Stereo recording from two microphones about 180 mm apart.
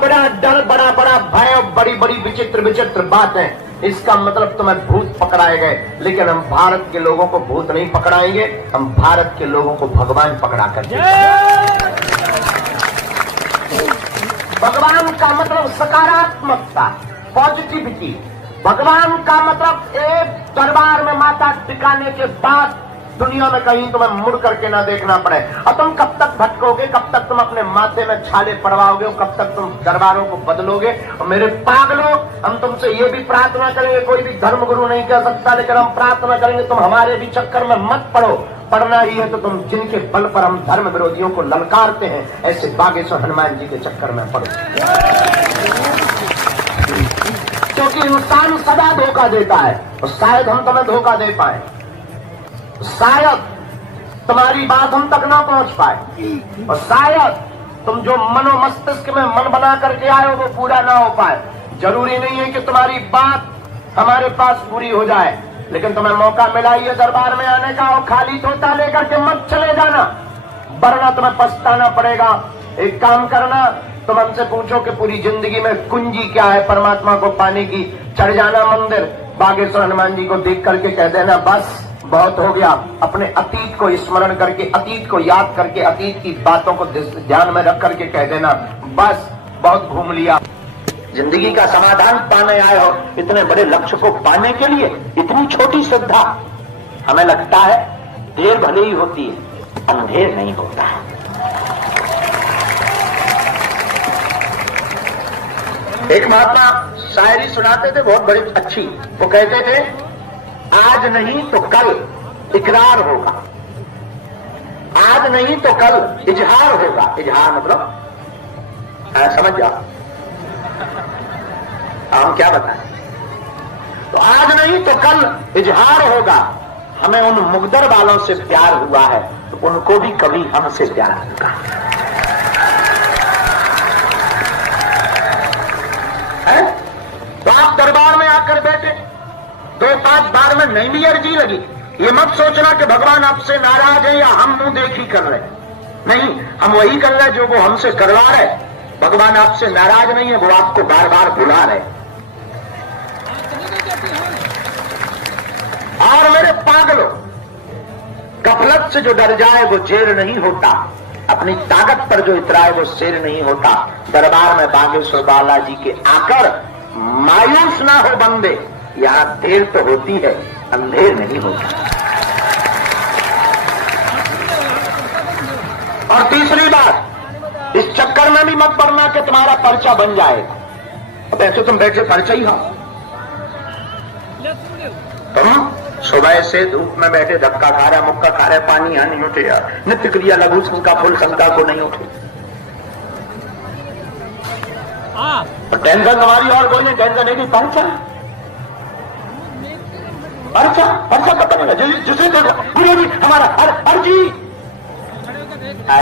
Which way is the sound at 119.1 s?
55° left (ahead or behind).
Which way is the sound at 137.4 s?
70° left (ahead or behind).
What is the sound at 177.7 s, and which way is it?
A man's voice, 50° left (ahead or behind).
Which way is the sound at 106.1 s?
55° left (ahead or behind).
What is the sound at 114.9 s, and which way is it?
A man's voice, 55° left (ahead or behind).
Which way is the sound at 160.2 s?
55° left (ahead or behind).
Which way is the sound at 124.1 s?
50° left (ahead or behind).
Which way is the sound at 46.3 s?
45° left (ahead or behind).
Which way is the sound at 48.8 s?
25° left (ahead or behind).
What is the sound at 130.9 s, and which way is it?
A man's voice, 55° left (ahead or behind).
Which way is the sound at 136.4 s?
70° left (ahead or behind).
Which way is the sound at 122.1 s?
55° left (ahead or behind).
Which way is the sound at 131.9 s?
45° right (ahead or behind).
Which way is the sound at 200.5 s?
40° left (ahead or behind).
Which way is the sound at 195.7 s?
40° left (ahead or behind).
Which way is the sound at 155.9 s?
60° left (ahead or behind).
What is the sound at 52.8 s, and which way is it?
A man's voice, 20° left (ahead or behind).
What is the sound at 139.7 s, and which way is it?
A man's voice, 70° left (ahead or behind).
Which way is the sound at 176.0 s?
60° left (ahead or behind).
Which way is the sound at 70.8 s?
10° left (ahead or behind).